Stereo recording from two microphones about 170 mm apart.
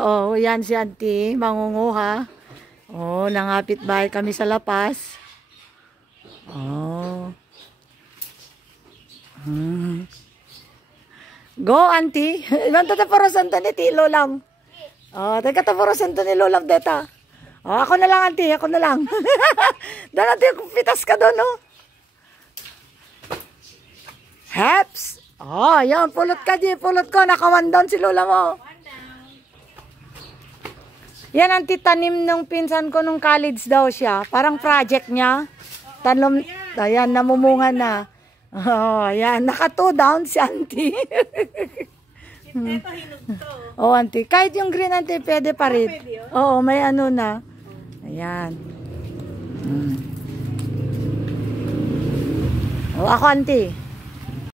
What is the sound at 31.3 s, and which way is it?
Speech, 15° left (ahead or behind).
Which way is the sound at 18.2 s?
15° left (ahead or behind).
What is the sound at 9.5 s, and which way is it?
Speech, 5° left (ahead or behind).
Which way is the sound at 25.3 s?
Centre (ahead or behind).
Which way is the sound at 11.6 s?
5° left (ahead or behind).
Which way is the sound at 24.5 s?
10° left (ahead or behind).